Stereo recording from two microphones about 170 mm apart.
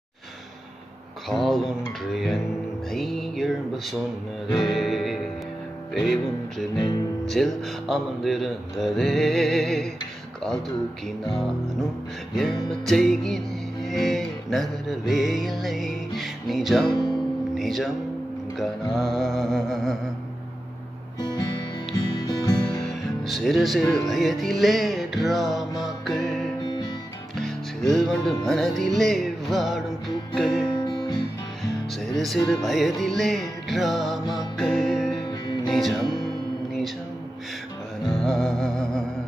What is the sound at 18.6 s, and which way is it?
Music, centre (ahead or behind).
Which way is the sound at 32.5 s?
Centre (ahead or behind).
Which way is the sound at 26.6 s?
25° left (ahead or behind).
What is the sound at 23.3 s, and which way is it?
Speech, centre (ahead or behind).